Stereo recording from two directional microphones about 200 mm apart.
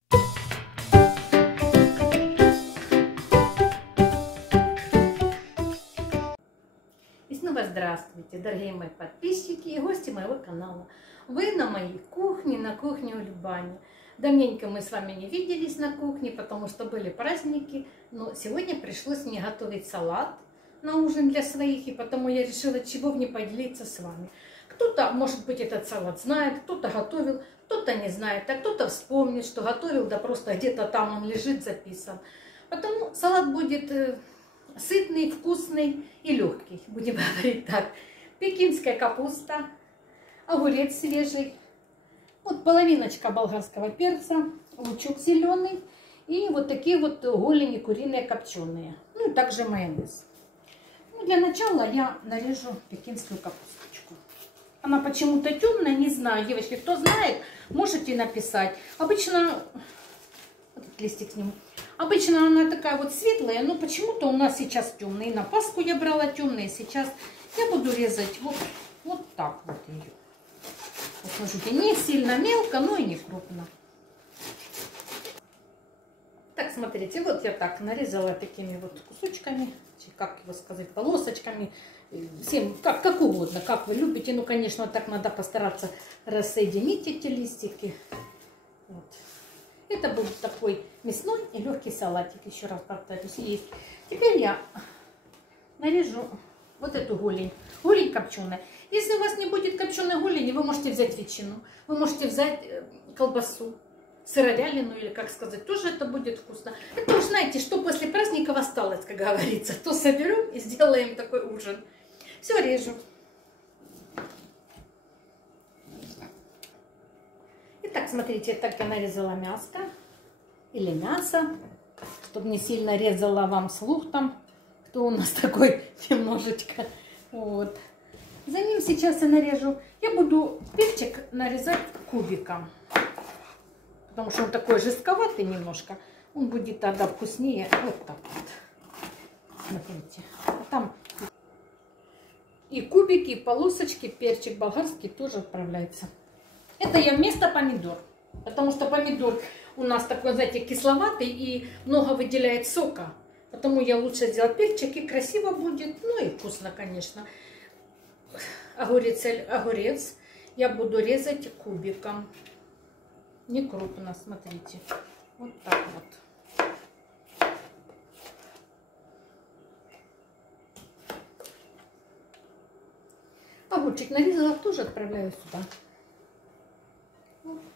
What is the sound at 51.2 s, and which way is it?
Speech, 30° left (ahead or behind).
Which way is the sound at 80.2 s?
20° left (ahead or behind).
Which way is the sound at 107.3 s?
Centre (ahead or behind).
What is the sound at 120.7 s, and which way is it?
A woman's voice, 25° left (ahead or behind).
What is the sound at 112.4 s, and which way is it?
A woman's voice, centre (ahead or behind).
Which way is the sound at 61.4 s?
Centre (ahead or behind).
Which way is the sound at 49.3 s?
40° left (ahead or behind).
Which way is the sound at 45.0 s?
25° left (ahead or behind).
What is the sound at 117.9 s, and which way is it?
A woman's voice, 10° left (ahead or behind).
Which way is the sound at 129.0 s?
10° left (ahead or behind).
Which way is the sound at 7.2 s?
5° left (ahead or behind).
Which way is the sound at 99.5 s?
10° left (ahead or behind).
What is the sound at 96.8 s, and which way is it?
A woman's voice, 10° left (ahead or behind).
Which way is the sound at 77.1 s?
15° left (ahead or behind).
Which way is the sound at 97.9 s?
10° left (ahead or behind).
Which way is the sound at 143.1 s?
30° left (ahead or behind).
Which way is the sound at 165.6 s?
Centre (ahead or behind).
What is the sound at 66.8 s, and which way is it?
Speech, centre (ahead or behind).